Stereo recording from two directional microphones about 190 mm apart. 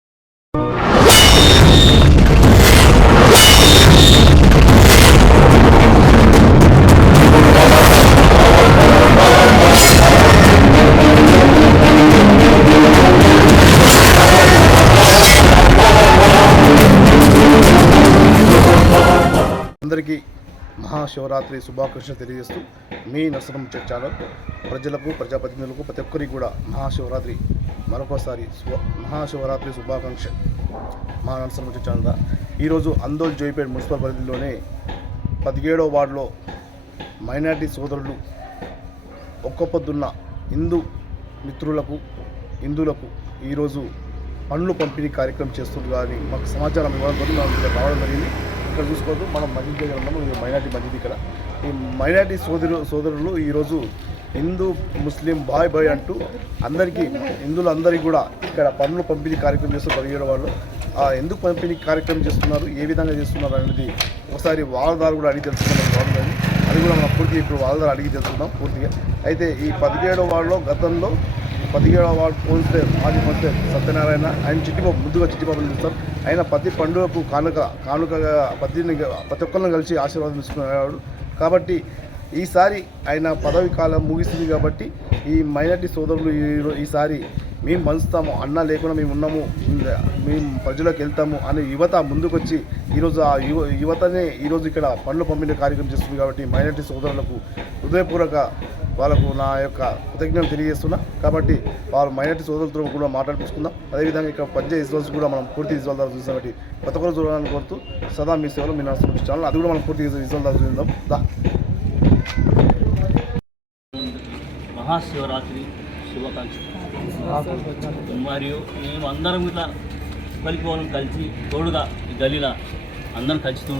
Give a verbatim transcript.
అందరికీ మహాశివరాత్రి శుభాకాంక్షలు తెలియజేస్తూ మీ నర్సరం ఛానల్ ప్రజలకు ప్రజాప్రతినిధులకు ప్రతి ఒక్కరికి కూడా మహాశివరాత్రి మరొకసారి మహాశివరాత్రి శుభాకాంక్ష మా నర్సరం ఛానల్. ఈరోజు అందోల్ జోయిపేట మున్సిపల్ పరిధిలోనే పదిహేడవ వార్డులో మైనార్టీ సోదరులు ఒక్క పొద్దున్న హిందూ మిత్రులకు హిందువులకు ఈరోజు పండ్లు పంపిణీ కార్యక్రమం చేస్తున్నారు. కానీ మాకు సమాచారం ఇవ్వడంతో మనం ఇక్కడ రావడం జరిగింది. ఇక్కడ చూసుకోవద్దు, మనం మసీద్ దగ్గర ఉన్నాము. ఇది మైనార్టీ మసీద్. ఇక్కడ ఈ మైనార్టీ సోదరు సోదరులు ఈరోజు హిందూ ముస్లిం బాయ్ బాయ్ అంటూ అందరికీ హిందువులందరికీ కూడా ఇక్కడ పండ్లు పంపిణీ కార్యక్రమం చేస్తూ పదిహేడు వాళ్ళు ఎందుకు పంపిణీ కార్యక్రమం చేస్తున్నారు, ఏ విధంగా చేస్తున్నారు అనేది ఒకసారి వాళ్ళదారు కూడా అడిగి తెలుసుకున్నాం. అది కూడా మనం పూర్తిగా ఇప్పుడు వాళ్ళదారు అడిగి తెలుసుకుందాం పూర్తిగా. అయితే ఈ పదిహేడవ వార్డులో గతంలో పదిహేడవ వార్డు కౌన్సిలర్ మాజీ కౌన్సిలర్ సత్యనారాయణ ఆయన చిట్టిబాబు ముందుగా చిట్టిబాబుని చూస్తారు. ఆయన ప్రతి పండుగకు కానుక కానుకగా ప్రతిని ప్రతి ఒక్కరిని కలిసి ఆశీర్వాదం తీసుకునేవాడు. కాబట్టి ఈసారి ఆయన పదవి కాలం ముగిసింది కాబట్టి ఈ మైనార్టీ సోదరులు ఈసారి మేము పంచుతాము, అన్న లేకుండా మేము ఉన్నాము, మేము ప్రజలకు వెళ్తాము అనే యువత ముందుకొచ్చి ఈరోజు ఆ యువ యువతనే ఈరోజు ఇక్కడ పండ్లు పంపిణీ కార్యక్రమం చేస్తుంది. కాబట్టి మైనార్టీ సోదరులకు హృదయపూర్వక వాళ్ళకు నా యొక్క కృతజ్ఞతలు తెలియజేస్తున్నా. కాబట్టి వాళ్ళు మైనార్టీ సోదరులతో కూడా మాట్లాడిపించుకుందాం. అదేవిధంగా ఇక్కడ పంచాయతీ రిజల్ట్స్ కూడా మనం పూర్తి రిజల్ట్ ద్వారా చూసాం. కాబట్టి కొత్త కొత్త చూడాలని కోరుతూ సదా మీ సేవలో మీ నర్సరం ఛానల్ అది కూడా మనం పూర్తి రిజల్ట్ ద్వారా చూద్దాం. దా మహాశివరాత్రి శుభాకాంక్షలు. మరియు మేము అందరం ఇట్లా కలిపోవడం కలిసి తోడుగా ఈ గలీలా అందరం కలిసి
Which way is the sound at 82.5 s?
Centre (ahead or behind).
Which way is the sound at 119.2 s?
5° right (ahead or behind).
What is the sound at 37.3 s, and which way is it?
Speech, centre (ahead or behind).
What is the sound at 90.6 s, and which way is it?
Speech, 5° left (ahead or behind).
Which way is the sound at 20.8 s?
5° left (ahead or behind).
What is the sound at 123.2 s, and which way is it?
Speech, 25° left (ahead or behind).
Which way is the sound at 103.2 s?
Centre (ahead or behind).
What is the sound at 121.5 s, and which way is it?
Speech, 10° right (ahead or behind).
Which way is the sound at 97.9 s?
Centre (ahead or behind).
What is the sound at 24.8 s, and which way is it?
Speech, centre (ahead or behind).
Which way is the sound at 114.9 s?
Centre (ahead or behind).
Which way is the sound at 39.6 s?
Centre (ahead or behind).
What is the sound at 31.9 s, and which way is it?
Speech, centre (ahead or behind).